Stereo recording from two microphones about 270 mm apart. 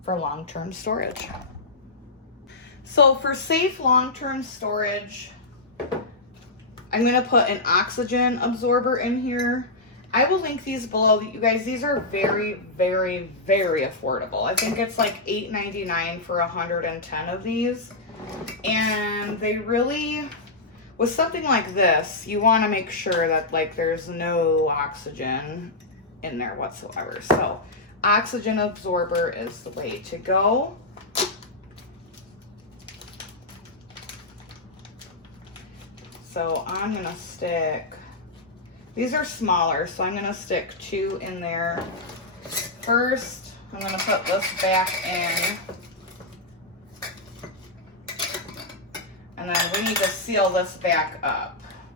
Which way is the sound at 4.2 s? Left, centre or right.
Left.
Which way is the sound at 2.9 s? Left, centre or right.
Left.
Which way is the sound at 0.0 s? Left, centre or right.
Left.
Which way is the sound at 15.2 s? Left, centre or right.
Left.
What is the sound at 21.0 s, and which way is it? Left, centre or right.
Speech, left.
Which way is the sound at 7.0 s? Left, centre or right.
Left.